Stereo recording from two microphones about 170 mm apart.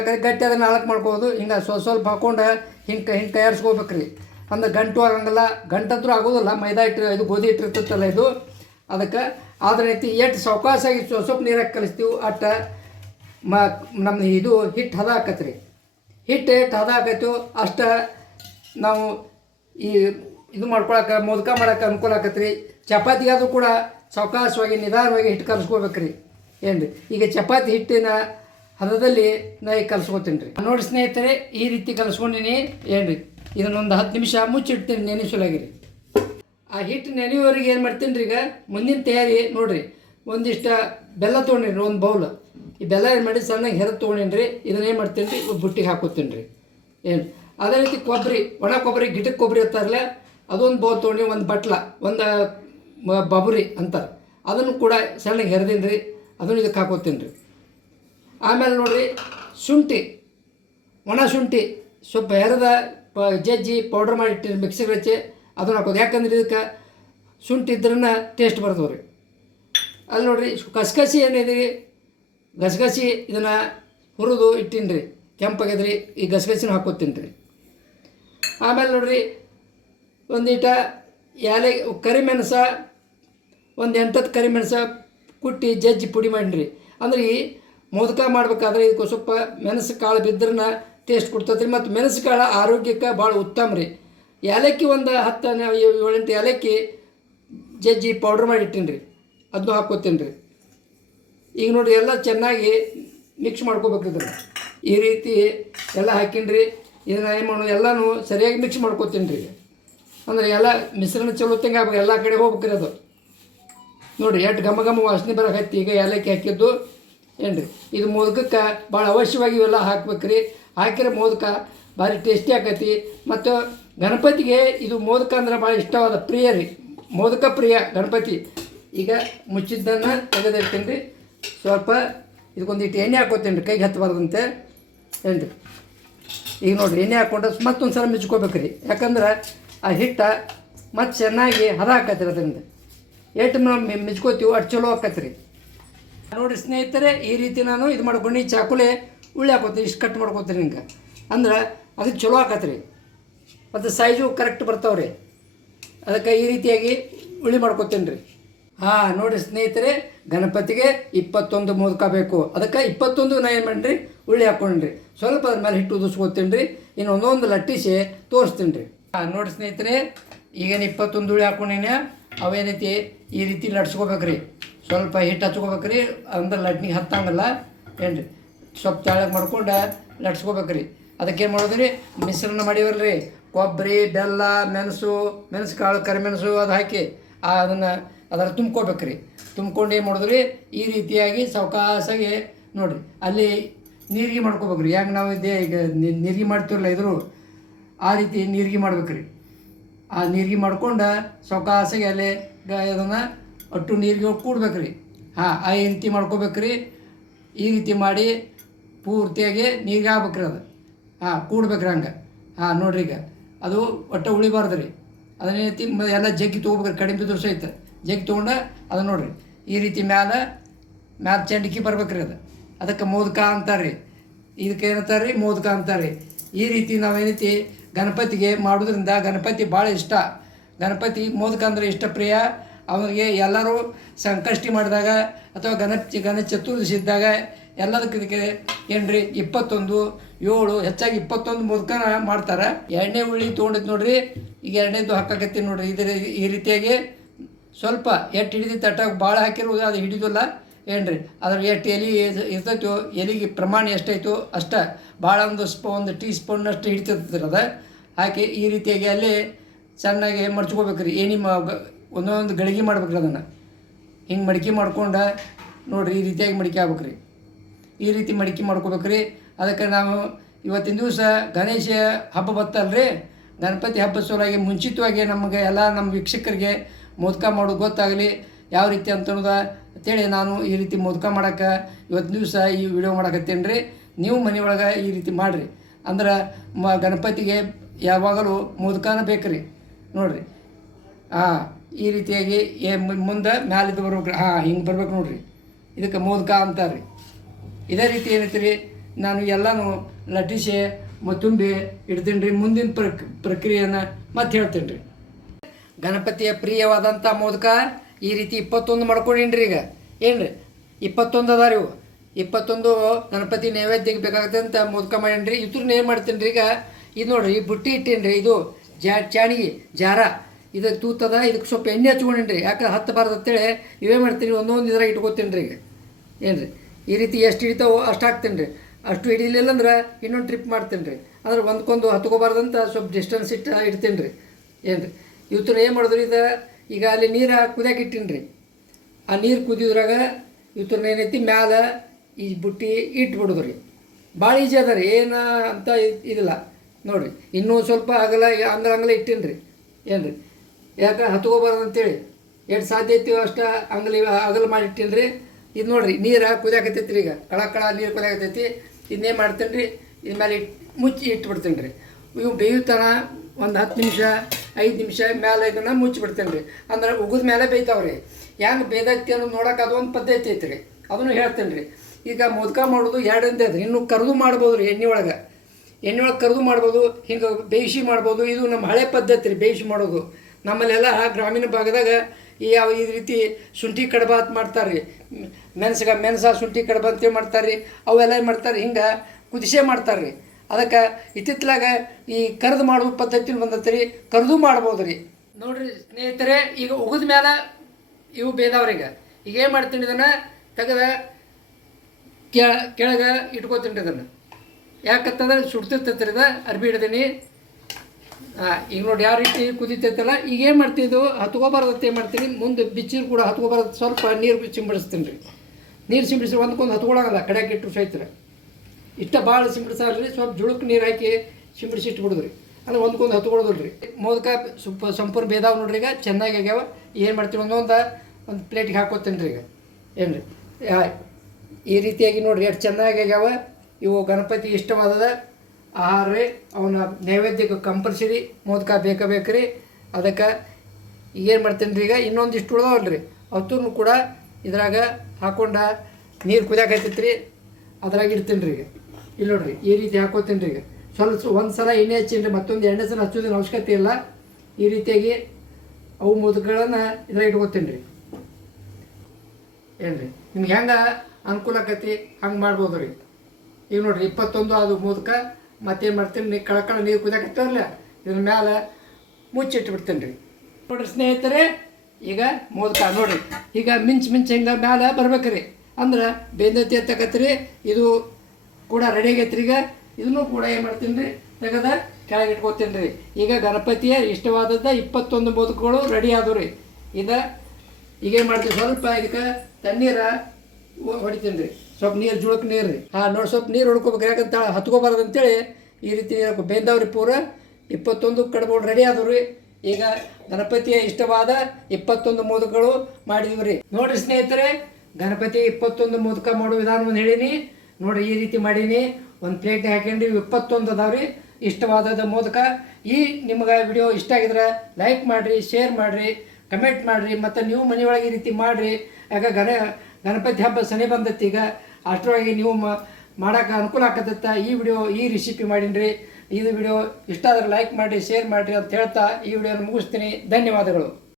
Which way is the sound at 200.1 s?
30° right (ahead or behind).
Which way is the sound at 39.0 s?
40° left (ahead or behind).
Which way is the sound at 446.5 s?
45° right (ahead or behind).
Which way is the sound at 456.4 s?
70° right (ahead or behind).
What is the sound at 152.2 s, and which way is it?
Speech, 30° left (ahead or behind).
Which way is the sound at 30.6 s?
25° left (ahead or behind).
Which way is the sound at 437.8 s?
75° right (ahead or behind).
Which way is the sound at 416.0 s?
65° right (ahead or behind).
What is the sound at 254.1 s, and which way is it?
Speech, 35° right (ahead or behind).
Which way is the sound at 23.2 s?
15° left (ahead or behind).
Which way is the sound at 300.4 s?
30° right (ahead or behind).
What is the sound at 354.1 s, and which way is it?
Speech, 85° right.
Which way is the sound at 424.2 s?
55° right (ahead or behind).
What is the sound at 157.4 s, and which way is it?
Speech, 30° left (ahead or behind).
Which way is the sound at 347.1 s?
60° right (ahead or behind).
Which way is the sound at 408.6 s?
90° right.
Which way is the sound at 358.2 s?
90° right.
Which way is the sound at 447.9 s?
85° right.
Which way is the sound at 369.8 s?
90° right.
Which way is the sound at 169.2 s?
30° right (ahead or behind).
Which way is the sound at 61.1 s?
40° left (ahead or behind).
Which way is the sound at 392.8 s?
45° right (ahead or behind).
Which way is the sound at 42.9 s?
40° left (ahead or behind).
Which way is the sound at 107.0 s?
40° left (ahead or behind).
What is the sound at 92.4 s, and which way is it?
Speech, 40° left (ahead or behind).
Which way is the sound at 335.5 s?
75° right (ahead or behind).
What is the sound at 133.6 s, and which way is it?
Speech, 20° left (ahead or behind).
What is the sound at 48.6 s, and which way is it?
Speech, 35° left (ahead or behind).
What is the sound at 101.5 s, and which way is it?
Speech, 40° left (ahead or behind).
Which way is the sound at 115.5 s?
25° left (ahead or behind).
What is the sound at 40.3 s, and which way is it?
Speech, 40° left (ahead or behind).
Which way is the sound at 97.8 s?
40° left (ahead or behind).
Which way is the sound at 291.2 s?
25° right (ahead or behind).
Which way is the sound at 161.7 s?
30° left (ahead or behind).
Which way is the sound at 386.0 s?
40° right (ahead or behind).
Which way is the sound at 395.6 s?
90° right.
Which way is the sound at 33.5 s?
30° left (ahead or behind).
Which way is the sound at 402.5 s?
50° right (ahead or behind).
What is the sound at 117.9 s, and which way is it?
Speech, 20° left (ahead or behind).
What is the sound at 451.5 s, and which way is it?
Speech, 70° right (ahead or behind).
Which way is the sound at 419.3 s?
70° right (ahead or behind).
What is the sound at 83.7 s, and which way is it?
A man's voice, 40° left (ahead or behind).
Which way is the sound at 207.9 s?
35° right (ahead or behind).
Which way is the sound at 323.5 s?
70° right (ahead or behind).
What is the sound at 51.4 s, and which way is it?
Speech, 35° left (ahead or behind).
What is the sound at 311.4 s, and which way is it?
Speech, 50° right (ahead or behind).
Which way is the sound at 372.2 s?
90° right.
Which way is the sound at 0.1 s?
20° left (ahead or behind).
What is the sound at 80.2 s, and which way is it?
A man's voice, 40° left (ahead or behind).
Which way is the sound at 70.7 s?
35° left (ahead or behind).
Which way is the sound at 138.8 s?
15° left (ahead or behind).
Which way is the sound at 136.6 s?
10° left (ahead or behind).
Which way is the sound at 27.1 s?
15° left (ahead or behind).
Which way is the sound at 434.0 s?
75° right (ahead or behind).